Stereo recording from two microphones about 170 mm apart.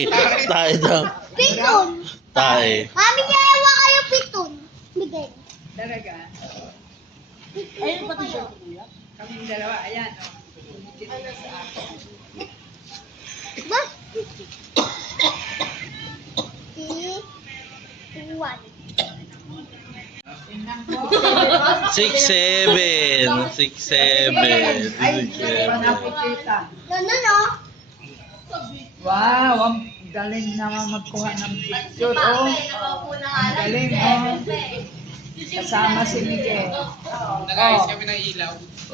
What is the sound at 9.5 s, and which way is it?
Speech, 25° right (ahead or behind).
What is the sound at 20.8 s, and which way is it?
Speech, 45° right (ahead or behind).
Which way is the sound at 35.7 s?
20° right (ahead or behind).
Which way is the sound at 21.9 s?
5° left (ahead or behind).